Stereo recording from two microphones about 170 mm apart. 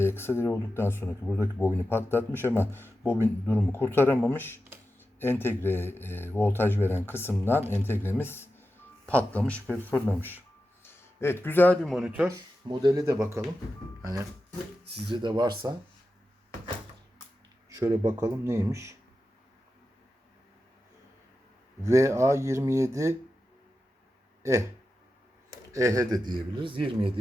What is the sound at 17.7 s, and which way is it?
Speech, 15° right (ahead or behind).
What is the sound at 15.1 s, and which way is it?
A man's voice, 25° right (ahead or behind).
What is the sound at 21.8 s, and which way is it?
Speech, 20° right (ahead or behind).